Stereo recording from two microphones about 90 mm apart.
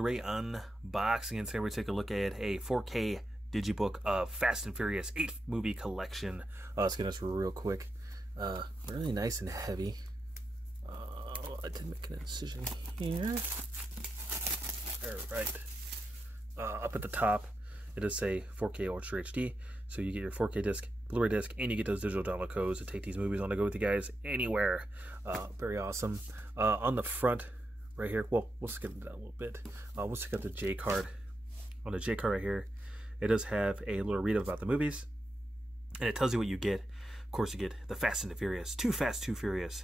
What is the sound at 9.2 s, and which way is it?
Speech, 40° right (ahead or behind).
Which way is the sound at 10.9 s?
60° right (ahead or behind).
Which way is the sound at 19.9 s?
15° right (ahead or behind).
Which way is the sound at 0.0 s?
5° right (ahead or behind).